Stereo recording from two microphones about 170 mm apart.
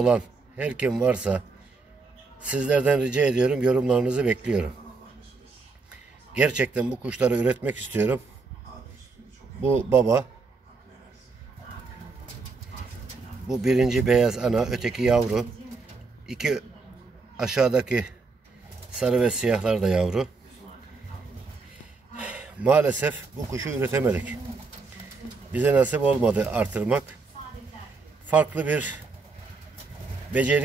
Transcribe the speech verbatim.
olan her kim varsa sizlerden rica ediyorum, yorumlarınızı bekliyorum. Gerçekten bu kuşları üretmek istiyorum. Bu baba, bu birinci beyaz ana, öteki yavru. İki aşağıdaki sarı ve siyahlar da yavru. Maalesef bu kuşu üretemedik. Bize nasip olmadı artırmak. Farklı bir beceri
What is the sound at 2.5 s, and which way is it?
A man's voice, 5° right (ahead or behind).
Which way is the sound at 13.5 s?
Centre (ahead or behind).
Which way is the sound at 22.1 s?
5° right (ahead or behind).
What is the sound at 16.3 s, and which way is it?
Speech, centre (ahead or behind).